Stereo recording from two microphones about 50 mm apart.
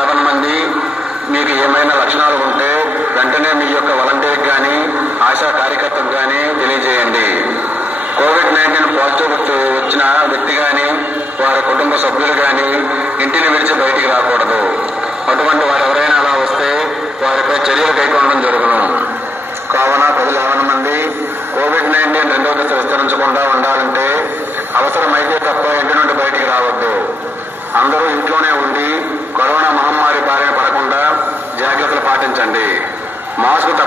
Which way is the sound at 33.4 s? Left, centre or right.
Right.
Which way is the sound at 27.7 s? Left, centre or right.
Right.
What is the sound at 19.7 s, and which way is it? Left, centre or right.
Music, right.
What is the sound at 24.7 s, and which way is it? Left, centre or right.
Radio, right.